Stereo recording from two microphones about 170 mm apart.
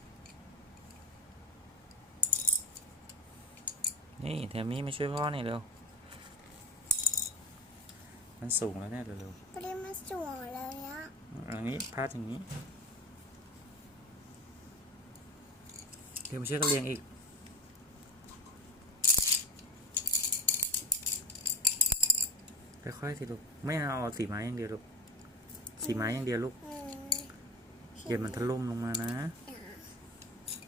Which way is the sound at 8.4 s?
10° right (ahead or behind).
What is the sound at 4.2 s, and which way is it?
Speech, 35° right (ahead or behind).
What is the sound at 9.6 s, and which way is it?
Speech, 5° left (ahead or behind).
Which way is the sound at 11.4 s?
15° right (ahead or behind).